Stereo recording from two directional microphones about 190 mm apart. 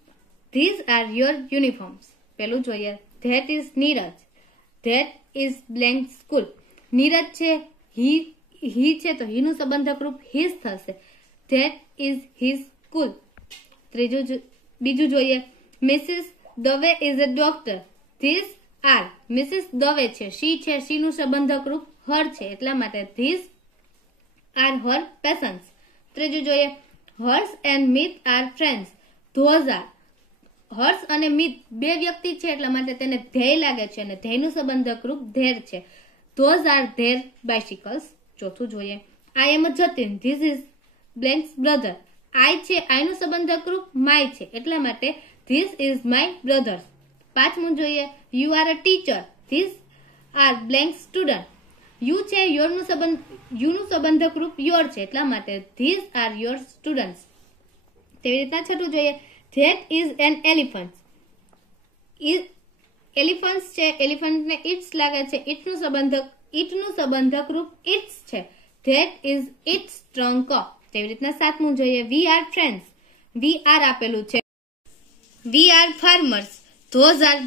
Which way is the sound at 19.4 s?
45° left (ahead or behind).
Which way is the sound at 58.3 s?
30° left (ahead or behind).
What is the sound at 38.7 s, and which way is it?
A woman's voice, 40° left (ahead or behind).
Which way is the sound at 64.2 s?
45° left (ahead or behind).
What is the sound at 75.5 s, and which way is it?
A woman's voice, 40° left (ahead or behind).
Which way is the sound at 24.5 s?
40° left (ahead or behind).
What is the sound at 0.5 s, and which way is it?
A woman's voice, 45° left (ahead or behind).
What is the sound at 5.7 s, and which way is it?
A woman's voice, 45° left (ahead or behind).